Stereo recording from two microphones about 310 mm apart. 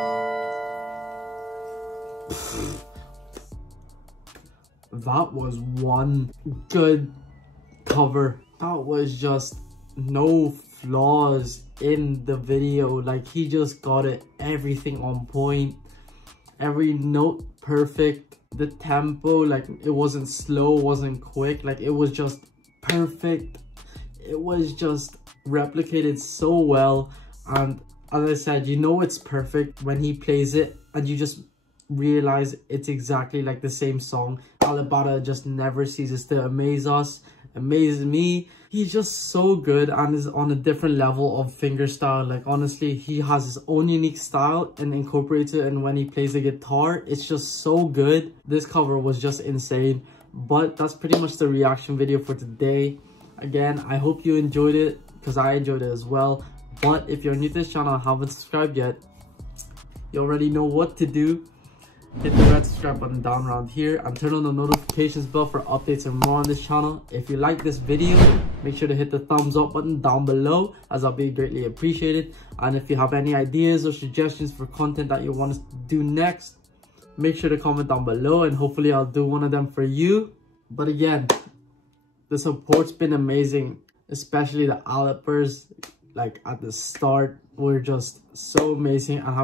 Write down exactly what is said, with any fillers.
That was one good cover. That was just no flaws in the video. Like, he just got it, everything on point, every note perfect. The tempo, like, it wasn't slow, wasn't quick, like, it was just perfect. It was just replicated so well. And as I said, you know it's perfect when he plays it and you just realize it's exactly like the same song. Alibaba just never ceases to amaze us, amaze me. He's just so good and is on a different level of fingerstyle. Like, honestly, he has his own unique style and incorporates it, and when he plays the guitar, it's just so good. This cover was just insane. But that's pretty much the reaction video for today. Again, I hope you enjoyed it, because I enjoyed it as well. But if you're new to this channel and haven't subscribed yet, you already know what to do. Hit the red subscribe button down around here and turn on the notifications bell for updates and more on this channel. If you like this video, make sure to hit the thumbs up button down below, as I'll be greatly appreciated. And if you have any ideas or suggestions for content that you want us to do next, make sure to comment down below and hopefully I'll do one of them for you. But again, the support's been amazing, especially the Alipers, like at the start, were just so amazing. And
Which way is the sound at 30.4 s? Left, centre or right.
Centre.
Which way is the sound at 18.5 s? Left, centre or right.
Centre.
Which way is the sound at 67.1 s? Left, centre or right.
Centre.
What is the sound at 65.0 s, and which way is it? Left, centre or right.
Speech, centre.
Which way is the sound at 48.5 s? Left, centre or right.
Right.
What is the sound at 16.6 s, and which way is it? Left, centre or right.
Speech, centre.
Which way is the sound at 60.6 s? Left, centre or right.
Right.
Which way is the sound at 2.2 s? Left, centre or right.
Centre.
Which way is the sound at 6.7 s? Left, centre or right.
Centre.